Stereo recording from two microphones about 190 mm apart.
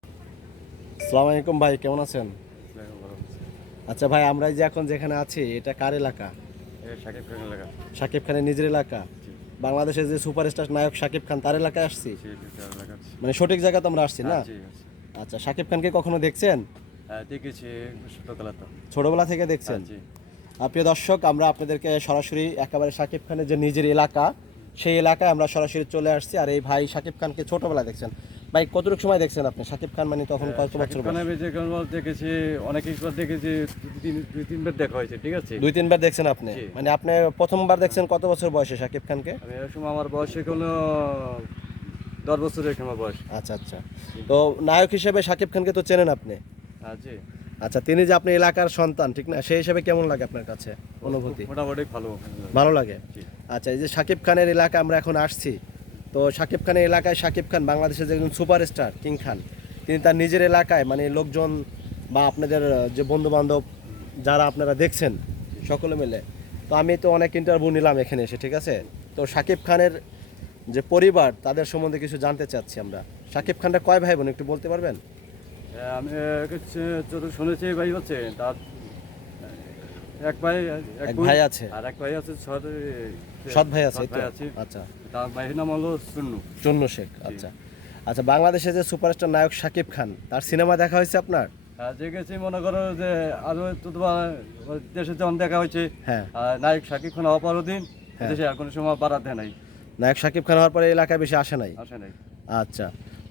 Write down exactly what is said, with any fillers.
আসসালামু আলাইকুম ভাই, কেমন আছেন? আচ্ছা ভাই, আমরা যে এখন যেখানে আছি এটা কার এলাকা? শাকিব খানের এলাকা। শাকিব খানের নিজের এলাকা? বাংলাদেশের যে সুপারস্টার নায়ক শাকিব খান, তার এলাকায় আসছি? মানে সঠিক জায়গা তো আমরা আসছি না? আচ্ছা, শাকিব খানকে কখনো দেখছেন? দেখেছি, ছোটবেলা তো ছোটবেলা থেকে দেখছেন? প্রিয় দর্শক, আমরা আপনাদেরকে সরাসরি একেবারে শাকিব খানের যে নিজের এলাকা, সেই এলাকায় আমরা সরাসরি চলে আসছি। আর এই ভাই শাকিব খানকে ছোটবেলা দেখছেন। ভাই, কতটুকু সময় দেখছেন আপনি শাকিব খান? মানে তখন কত বছর? দেখেছি অনেকবার, দেখেছি দুই তিনবার দেখা হয়েছে। ঠিক আছে, দুই তিনবার দেখছেন আপনি? মানে আপনি প্রথমবার দেখছেন কত বছর বয়সে শাকিব খানকে? এই সময় আমার বয়স কোনো দশ বছরের আমার বয়স। আচ্ছা আচ্ছা, তো নায়ক হিসেবে শাকিব খানকে তো চেনেন আপনি? জি। আচ্ছা, তিনি যে আপনি এলাকার সন্তান, ঠিক না, সেই হিসেবে কেমন লাগে আপনার কাছে অনুভূতি? মোটামুটি ভালো ভালো লাগে। আচ্ছা, এই যে শাকিব খানের এলাকা আমরা এখন আসছি, তো শাকিব খানের এলাকায় শাকিব খান বাংলাদেশের যে একজন সুপারস্টার কিং খান, তিনি তার নিজের এলাকায় মানে লোকজন বা আপনাদের যে বন্ধু বান্ধব যারা আপনারা দেখছেন সকলে মিলে, তো আমি তো অনেক ইন্টারভিউ নিলাম এখানে এসে, ঠিক আছে, তো শাকিব খানের যে পরিবার তাদের সম্বন্ধে কিছু জানতে চাচ্ছি আমরা। শাকিব খানটা কয় ভাই বোন একটু বলতে পারবেন? আমি যত শুনেছি ভাই হচ্ছে তার এক ভাই এক ভাই আছে, আর এক ভাই আছে সৎ সৎ ভাই আছে। আচ্ছা, তার ভাইয়ের নাম হলো চুন্নু চুন্নু শেখ। আচ্ছা আচ্ছা, বাংলাদেশের যে সুপারস্টার নায়ক শাকিব খান, তার সিনেমা দেখা হয়েছে আপনার? হ্যাঁ, দেখেছি। মনে করো যে আরো তোমার দেশে যখন দেখা হয়েছে, হ্যাঁ, নায়ক শাকিব খান হওয়ার পরও দিন দেশে আর কোনো সময় বাড়াতে নাই। নায়ক শাকিব খান হওয়ার পরে এলাকায় বেশি আসে নাই? আসে নাই। আচ্ছা,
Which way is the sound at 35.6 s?
35° left (ahead or behind).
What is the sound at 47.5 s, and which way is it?
Speech, 45° left (ahead or behind).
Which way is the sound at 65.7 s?
55° left (ahead or behind).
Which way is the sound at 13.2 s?
45° left (ahead or behind).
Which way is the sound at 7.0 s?
5° left (ahead or behind).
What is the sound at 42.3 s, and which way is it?
Speech, 5° left (ahead or behind).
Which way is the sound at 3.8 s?
35° left (ahead or behind).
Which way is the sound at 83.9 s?
10° left (ahead or behind).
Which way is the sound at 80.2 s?
10° left (ahead or behind).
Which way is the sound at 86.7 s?
60° left (ahead or behind).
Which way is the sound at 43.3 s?
40° left (ahead or behind).